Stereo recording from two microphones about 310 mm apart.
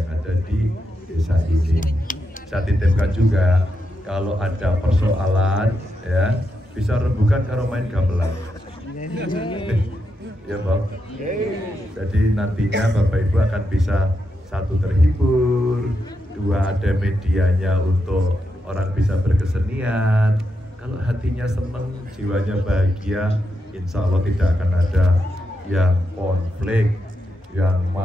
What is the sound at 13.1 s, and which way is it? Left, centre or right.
A man's voice, centre.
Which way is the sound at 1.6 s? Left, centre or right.
Left.